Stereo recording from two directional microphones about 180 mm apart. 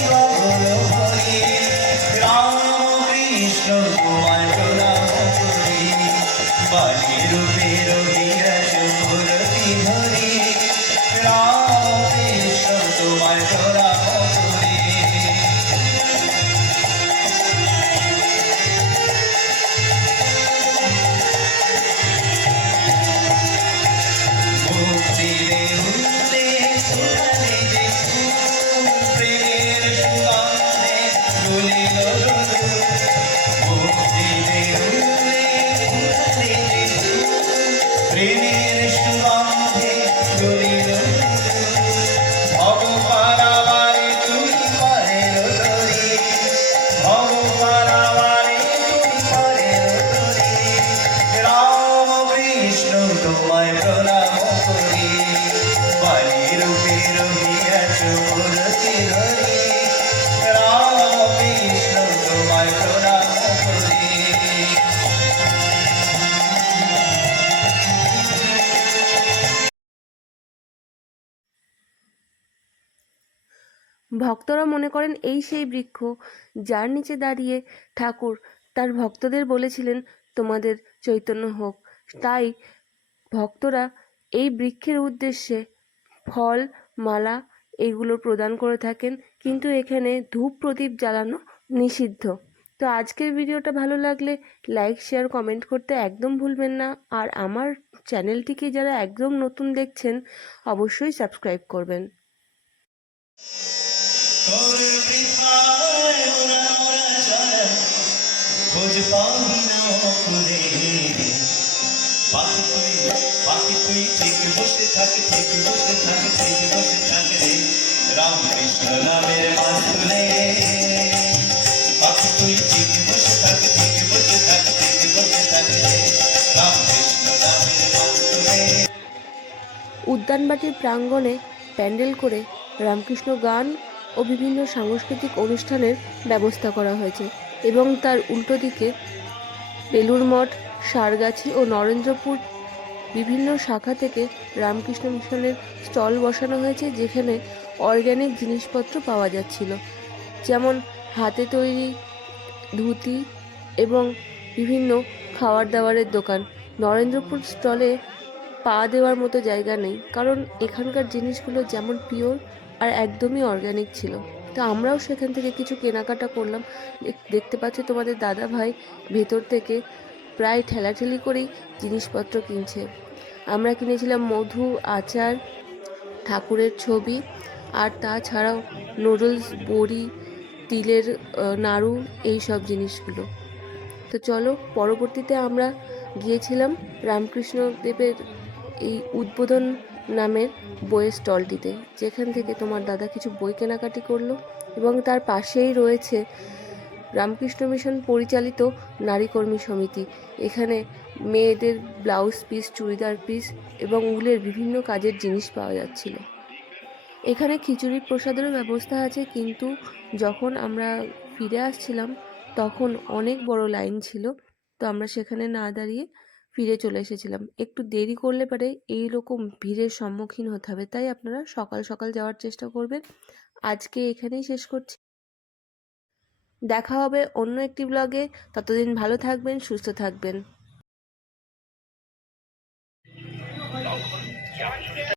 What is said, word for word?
ভক্তরা মনে করেন এই সেই বৃক্ষ যার নিচে দাঁড়িয়ে ঠাকুর তার ভক্তদের বলেছিলেন তোমাদের চৈতন্য হোক। তাই ভক্তরা এই বৃক্ষের উদ্দেশ্যে ফল মালা এগুলো প্রদান করে থাকেন, কিন্তু এখানে ধূপ প্রদীপ জ্বালানো নিষিদ্ধ। তো আজকের ভিডিওটা ভালো লাগলে লাইক শেয়ার কমেন্ট করতে একদম ভুলবেন না। আর আমার চ্যানেলটিকে যারা একদম নতুন দেখছেন অবশ্যই সাবস্ক্রাইব করবেন। রাম কৃষ্ণ নামের মাসুলে পাখি তুই ঠিক বসে থাক, ঠিক বসে থাক, ঠিক বসে থাক রে রাম কৃষ্ণ নামের মাসুলে। উদ্যানবাটির প্রাঙ্গণে প্যান্ডেল করে রামকৃষ্ণ গান ও বিভিন্ন সাংস্কৃতিক অনুষ্ঠানের ব্যবস্থা করা হয়েছে এবং তার উল্টো দিকে বেলুড় মঠ, সারগাছি ও নরেন্দ্রপুর বিভিন্ন শাখা থেকে রামকৃষ্ণ মিশনের স্টল বসানো হয়েছে, যেখানে অর্গ্যানিক জিনিসপত্র পাওয়া যাচ্ছিল, যেমন হাতে তৈরি ধুতি এবং বিভিন্ন খাবার দাবারের দোকান। নরেন্দ্রপুর স্টলে পা দেওয়ার মতো জায়গা নেই, কারণ এখানকার জিনিসগুলো যেমন পিওর আর একদমই অর্গ্যানিক ছিল। তো আমরাও সেখান থেকে কিছু কেনাকাটা করলাম। দেখতে পাচ্ছ তোমাদের দাদা ভাই ভেতর থেকে প্রায় ঠেলাঠেলি করেই জিনিসপত্র কিনছে। আমরা কিনেছিলাম মধু, আচার, ঠাকুরের ছবি, আর তাছাড়াও নুডলস, বড়ি, তিলের নাড়ু, এই সব জিনিসগুলো। তো চলো, পরবর্তীতে আমরা গিয়েছিলাম রামকৃষ্ণ দেবের এই উদ্বোধন নামের বইয়ের স্টলটিতে, যেখান থেকে তোমার দাদা কিছু বই কেনাকাটি করলো এবং তার পাশেই রয়েছে রামকৃষ্ণ মিশন পরিচালিত নারী কর্মী সমিতি। এখানে মেয়েদের ব্লাউজ পিস, চুড়িদার পিস এবং উলের বিভিন্ন কাজের জিনিস পাওয়া যাচ্ছিল। এখানে খিচুড়ি প্রসাদেরও ব্যবস্থা আছে, কিন্তু যখন আমরা ফিরে আসছিলাম তখন অনেক বড় লাইন ছিল, তো আমরা সেখানে না দাঁড়িয়ে ফিরে চলে এসেছিলাম। একটু দেরি করলে পরে এই রকম ভিড়ের সম্মুখীন হতে হবে, তাই আপনারা সকাল সকাল যাওয়ার চেষ্টা করবেন। আজকে এখানেই শেষ করছি, দেখা হবে অন্য একটি ব্লগে। ততদিন ভালো থাকবেন, সুস্থ থাকবেন।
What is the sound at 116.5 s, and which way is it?
Music, 40° right (ahead or behind).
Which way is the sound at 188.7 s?
25° left (ahead or behind).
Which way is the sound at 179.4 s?
Centre (ahead or behind).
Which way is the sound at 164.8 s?
20° left (ahead or behind).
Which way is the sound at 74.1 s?
20° left (ahead or behind).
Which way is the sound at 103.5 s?
40° right (ahead or behind).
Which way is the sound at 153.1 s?
25° left (ahead or behind).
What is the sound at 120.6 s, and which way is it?
Music, 40° right (ahead or behind).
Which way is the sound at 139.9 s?
25° left (ahead or behind).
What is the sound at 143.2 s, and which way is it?
A woman's voice, 25° left (ahead or behind).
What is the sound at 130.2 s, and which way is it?
Speech, 25° left (ahead or behind).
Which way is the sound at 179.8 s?
25° left (ahead or behind).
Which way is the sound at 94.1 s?
20° left (ahead or behind).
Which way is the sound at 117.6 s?
40° right (ahead or behind).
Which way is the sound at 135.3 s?
25° left (ahead or behind).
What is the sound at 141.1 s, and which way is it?
A woman's voice, 30° left (ahead or behind).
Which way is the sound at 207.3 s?
25° left (ahead or behind).